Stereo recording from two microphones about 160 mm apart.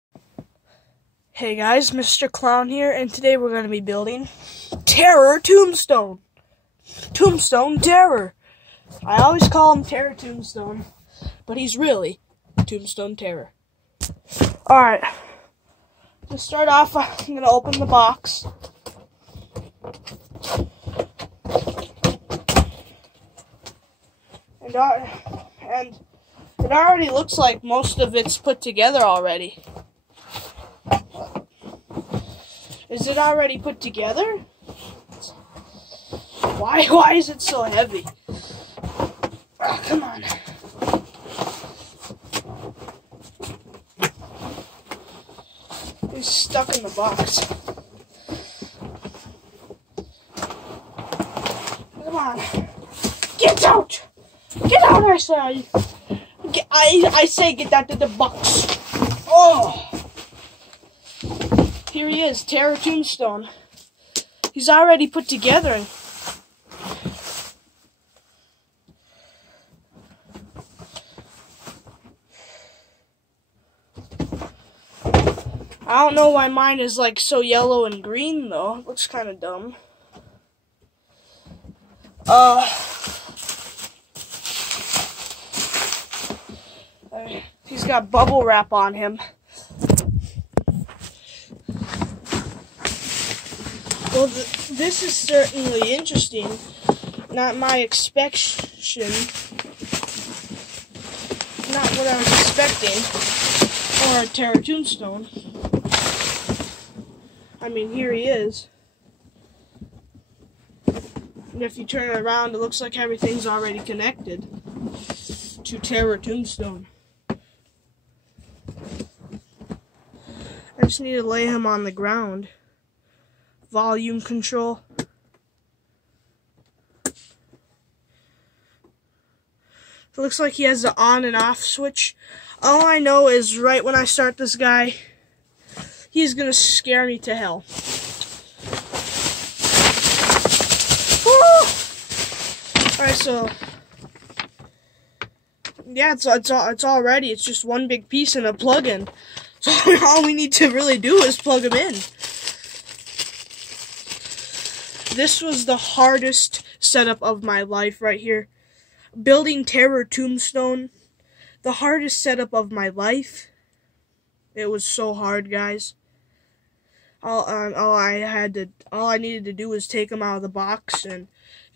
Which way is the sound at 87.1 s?
30° left (ahead or behind).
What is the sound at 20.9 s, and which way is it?
Door, 5° left (ahead or behind).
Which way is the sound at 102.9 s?
Centre (ahead or behind).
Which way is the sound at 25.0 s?
15° left (ahead or behind).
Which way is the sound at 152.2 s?
5° left (ahead or behind).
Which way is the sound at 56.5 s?
35° left (ahead or behind).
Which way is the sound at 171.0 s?
15° left (ahead or behind).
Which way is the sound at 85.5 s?
15° left (ahead or behind).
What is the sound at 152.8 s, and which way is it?
Maraca, 5° left (ahead or behind).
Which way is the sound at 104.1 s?
30° left (ahead or behind).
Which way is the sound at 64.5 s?
30° left (ahead or behind).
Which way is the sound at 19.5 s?
5° left (ahead or behind).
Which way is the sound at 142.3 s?
15° left (ahead or behind).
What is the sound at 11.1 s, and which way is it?
A woman's voice, 25° left (ahead or behind).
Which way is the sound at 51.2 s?
10° left (ahead or behind).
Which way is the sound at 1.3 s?
10° left (ahead or behind).